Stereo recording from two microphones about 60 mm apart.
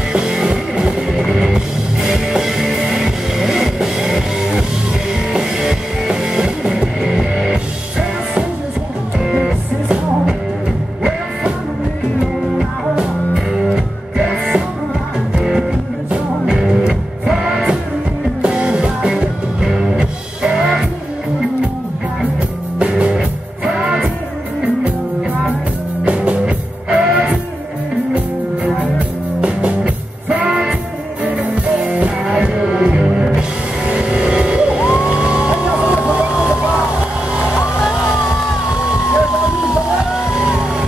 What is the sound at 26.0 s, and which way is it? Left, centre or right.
Music, centre.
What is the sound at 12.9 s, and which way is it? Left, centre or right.
Music, centre.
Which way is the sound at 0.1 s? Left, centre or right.
Centre.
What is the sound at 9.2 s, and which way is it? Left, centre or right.
Music, centre.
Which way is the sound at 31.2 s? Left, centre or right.
Right.